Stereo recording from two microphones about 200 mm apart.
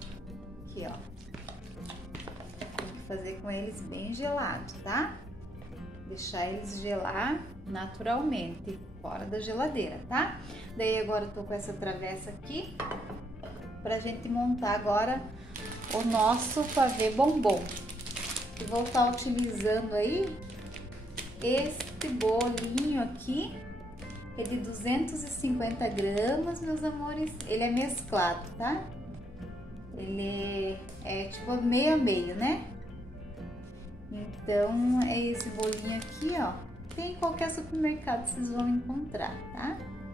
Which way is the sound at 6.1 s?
15° left (ahead or behind).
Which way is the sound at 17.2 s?
5° right (ahead or behind).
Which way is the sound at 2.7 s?
15° left (ahead or behind).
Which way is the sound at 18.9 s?
15° left (ahead or behind).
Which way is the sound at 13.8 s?
15° left (ahead or behind).